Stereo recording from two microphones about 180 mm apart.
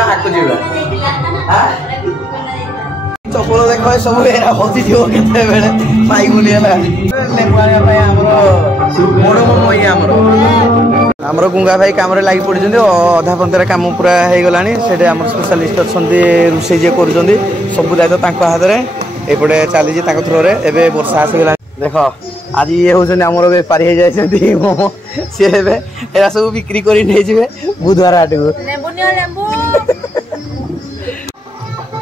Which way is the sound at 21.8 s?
5° left (ahead or behind).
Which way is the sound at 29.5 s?
15° left (ahead or behind).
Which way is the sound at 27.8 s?
20° left (ahead or behind).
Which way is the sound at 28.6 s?
10° right (ahead or behind).